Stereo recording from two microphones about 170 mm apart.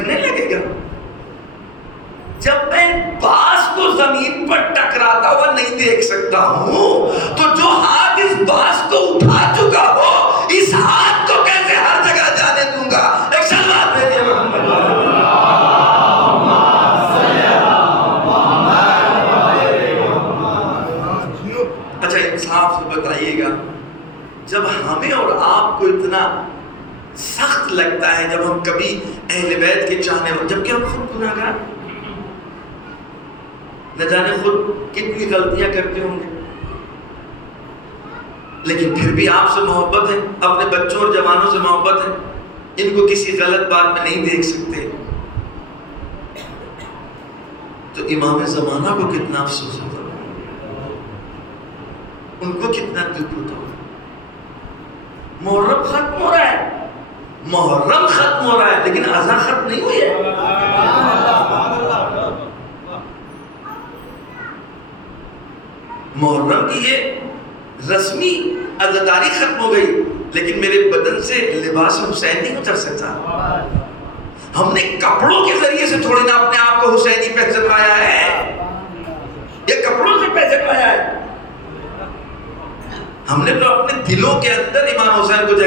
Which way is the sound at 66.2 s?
55° left (ahead or behind).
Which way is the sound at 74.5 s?
55° left (ahead or behind).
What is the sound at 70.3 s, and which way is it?
A man's voice, 55° left (ahead or behind).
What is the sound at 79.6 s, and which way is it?
A man's voice, 55° left (ahead or behind).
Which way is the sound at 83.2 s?
55° left (ahead or behind).